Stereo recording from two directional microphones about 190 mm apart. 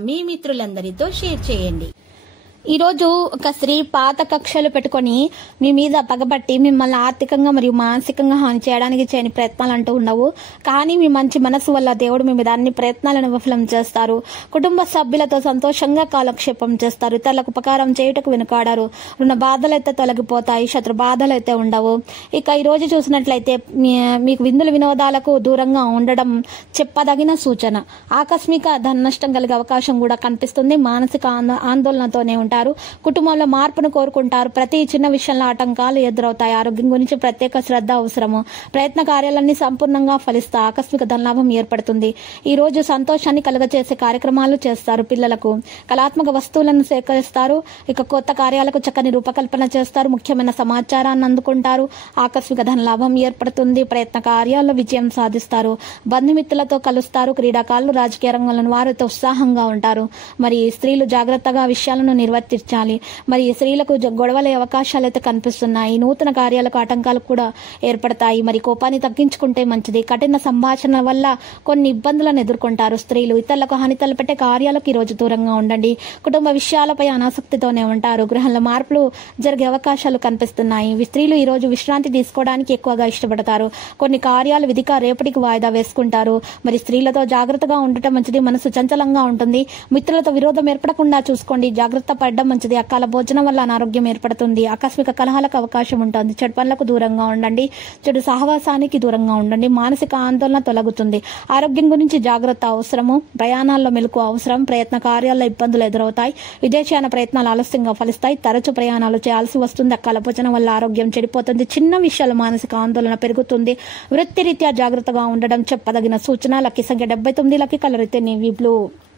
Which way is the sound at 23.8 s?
40° right (ahead or behind).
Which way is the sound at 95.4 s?
45° right (ahead or behind).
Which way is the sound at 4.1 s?
40° right (ahead or behind).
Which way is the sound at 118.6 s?
30° right (ahead or behind).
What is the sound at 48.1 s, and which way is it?
A woman's voice, 45° right (ahead or behind).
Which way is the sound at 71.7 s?
45° right (ahead or behind).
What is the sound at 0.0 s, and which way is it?
A woman's voice, 30° right (ahead or behind).